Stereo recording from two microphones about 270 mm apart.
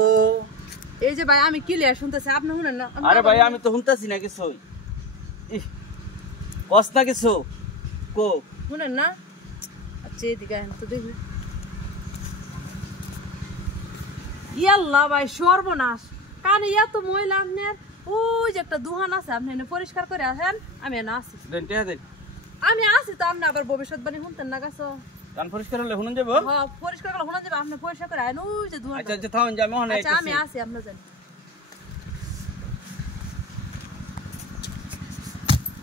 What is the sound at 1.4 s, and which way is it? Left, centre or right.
A woman's voice, centre.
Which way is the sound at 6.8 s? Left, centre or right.
Left.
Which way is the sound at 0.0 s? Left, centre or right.
Right.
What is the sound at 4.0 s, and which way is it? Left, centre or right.
Speech, left.